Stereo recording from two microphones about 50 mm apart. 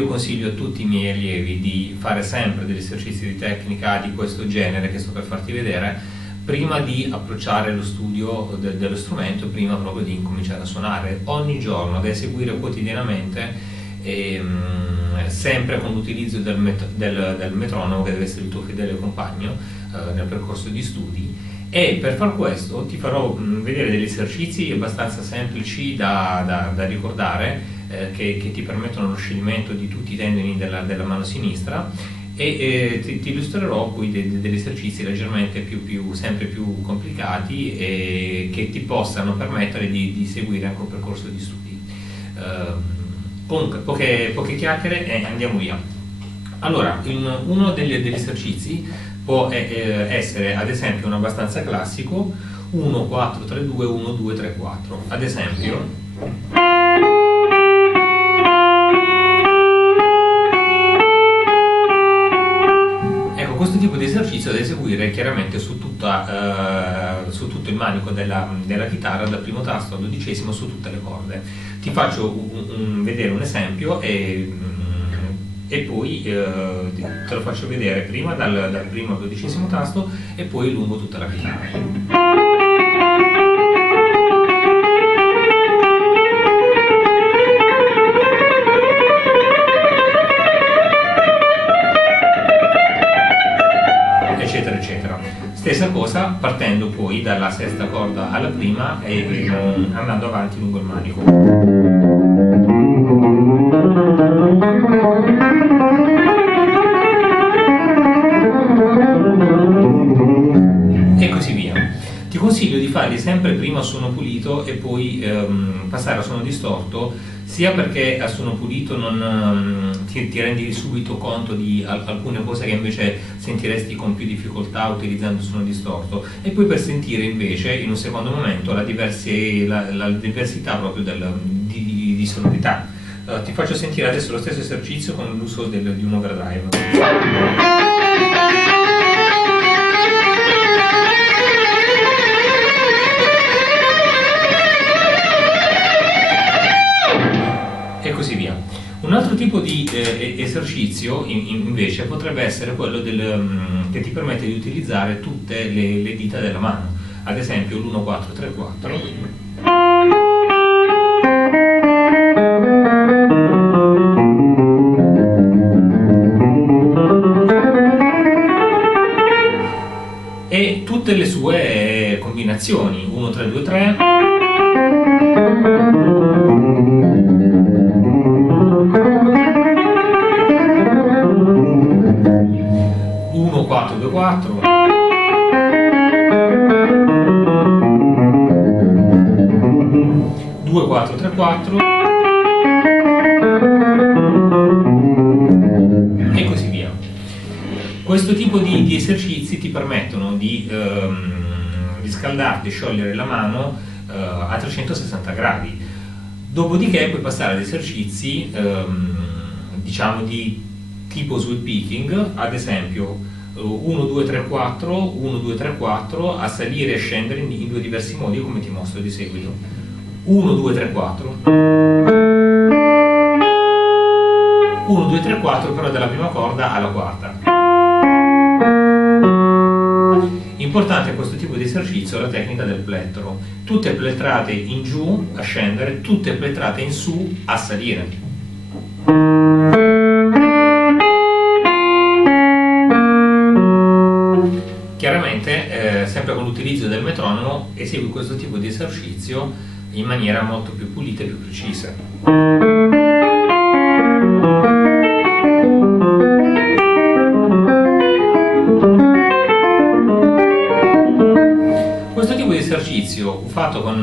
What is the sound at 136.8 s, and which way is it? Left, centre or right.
Music, centre.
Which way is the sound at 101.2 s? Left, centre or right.
Centre.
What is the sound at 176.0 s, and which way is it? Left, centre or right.
Music, centre.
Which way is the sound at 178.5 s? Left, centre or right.
Centre.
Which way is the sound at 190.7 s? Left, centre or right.
Centre.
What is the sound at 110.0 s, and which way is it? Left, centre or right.
Music, centre.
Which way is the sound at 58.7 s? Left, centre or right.
Centre.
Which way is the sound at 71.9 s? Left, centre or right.
Centre.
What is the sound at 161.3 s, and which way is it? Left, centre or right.
Music, right.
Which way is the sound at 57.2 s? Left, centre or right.
Right.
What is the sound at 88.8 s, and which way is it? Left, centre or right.
Music, centre.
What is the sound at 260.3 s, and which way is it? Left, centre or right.
Music, right.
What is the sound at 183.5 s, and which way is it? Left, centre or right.
Music, centre.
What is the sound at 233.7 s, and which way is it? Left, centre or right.
Speech, centre.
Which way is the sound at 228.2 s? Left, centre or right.
Centre.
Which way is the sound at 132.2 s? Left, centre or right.
Centre.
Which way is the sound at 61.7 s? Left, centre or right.
Centre.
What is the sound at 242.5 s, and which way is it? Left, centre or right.
Music, centre.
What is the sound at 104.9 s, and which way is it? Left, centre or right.
Music, centre.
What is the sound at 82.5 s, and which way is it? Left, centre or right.
Music, centre.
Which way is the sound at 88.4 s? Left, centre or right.
Centre.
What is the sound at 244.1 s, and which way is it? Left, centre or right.
Speech, centre.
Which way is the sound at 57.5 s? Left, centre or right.
Centre.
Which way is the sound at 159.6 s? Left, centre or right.
Centre.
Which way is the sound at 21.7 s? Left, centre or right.
Centre.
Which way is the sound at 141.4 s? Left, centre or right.
Right.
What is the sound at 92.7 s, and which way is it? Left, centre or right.
Music, centre.